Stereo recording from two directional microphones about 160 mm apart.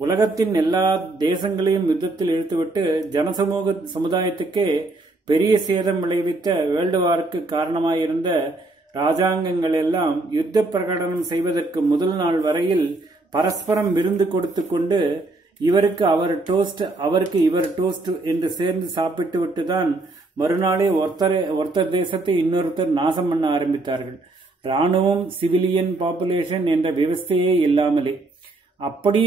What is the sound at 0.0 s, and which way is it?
Speech, 20° right (ahead or behind).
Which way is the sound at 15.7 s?
30° right (ahead or behind).